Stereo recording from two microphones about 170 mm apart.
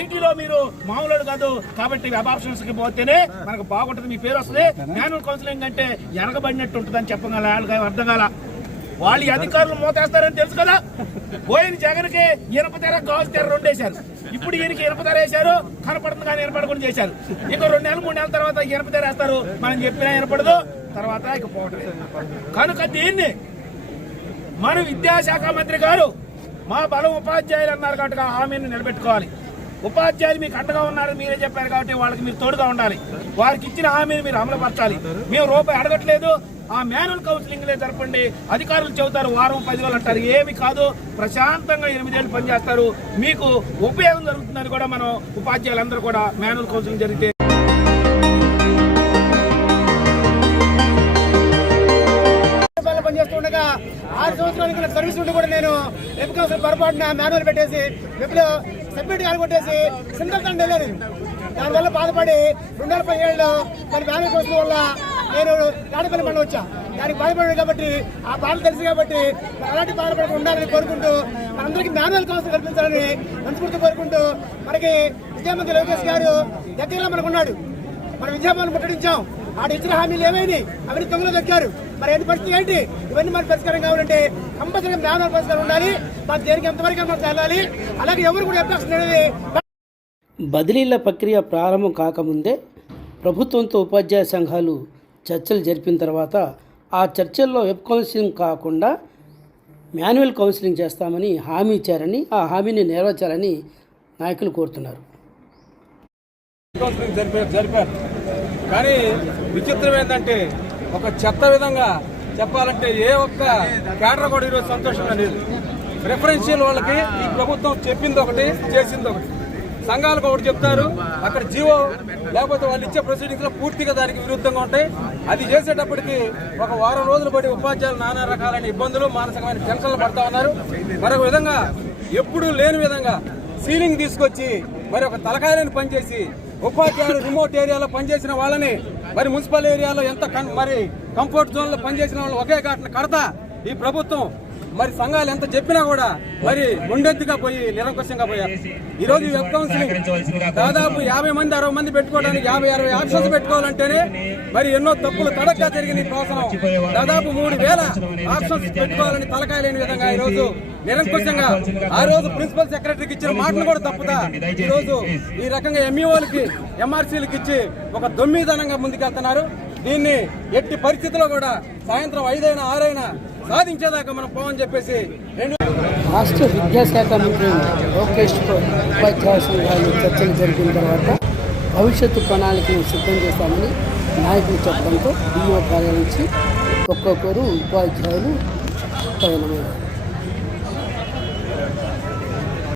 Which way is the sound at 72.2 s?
10° left (ahead or behind).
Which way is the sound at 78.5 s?
10° left (ahead or behind).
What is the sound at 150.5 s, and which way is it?
A man's voice, 10° left (ahead or behind).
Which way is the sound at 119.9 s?
5° left (ahead or behind).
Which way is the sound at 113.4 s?
35° left (ahead or behind).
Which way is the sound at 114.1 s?
10° left (ahead or behind).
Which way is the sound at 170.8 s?
35° left (ahead or behind).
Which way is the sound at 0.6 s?
10° left (ahead or behind).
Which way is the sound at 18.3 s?
5° left (ahead or behind).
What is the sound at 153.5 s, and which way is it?
A man's voice, 10° left (ahead or behind).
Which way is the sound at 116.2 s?
10° left (ahead or behind).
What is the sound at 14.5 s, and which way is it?
Speech, 10° left (ahead or behind).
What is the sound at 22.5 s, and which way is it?
Speech, 10° left (ahead or behind).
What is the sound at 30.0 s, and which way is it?
Speech, 10° left (ahead or behind).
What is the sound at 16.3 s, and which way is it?
Speech, 10° left (ahead or behind).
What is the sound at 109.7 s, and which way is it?
Speech, 5° left (ahead or behind).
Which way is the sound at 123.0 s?
10° left (ahead or behind).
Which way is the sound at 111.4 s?
10° left (ahead or behind).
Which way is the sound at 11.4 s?
10° left (ahead or behind).